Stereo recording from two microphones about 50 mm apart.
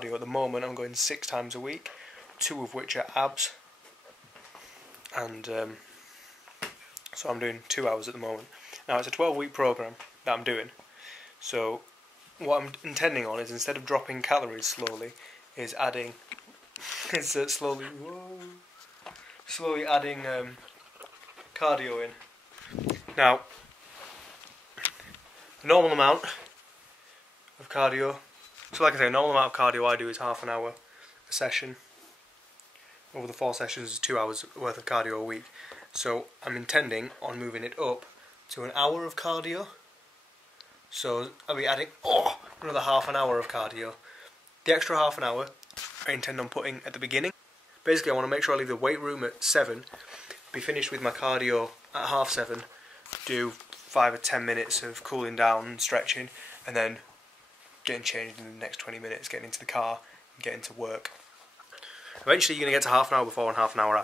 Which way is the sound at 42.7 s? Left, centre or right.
Centre.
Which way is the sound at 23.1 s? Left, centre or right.
Centre.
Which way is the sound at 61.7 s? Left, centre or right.
Centre.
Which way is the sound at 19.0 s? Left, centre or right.
Centre.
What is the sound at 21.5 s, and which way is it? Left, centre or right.
Speech, centre.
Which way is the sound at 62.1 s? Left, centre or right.
Centre.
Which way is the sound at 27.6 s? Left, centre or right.
Centre.